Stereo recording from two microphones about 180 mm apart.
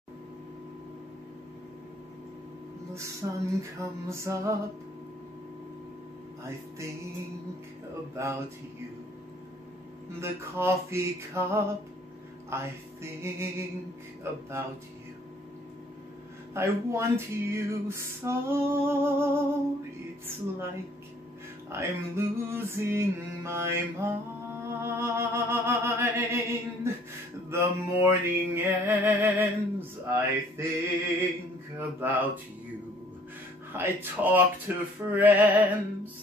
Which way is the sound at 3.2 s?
20° right (ahead or behind).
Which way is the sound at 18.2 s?
15° right (ahead or behind).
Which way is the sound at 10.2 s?
15° right (ahead or behind).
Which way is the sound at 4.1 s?
15° right (ahead or behind).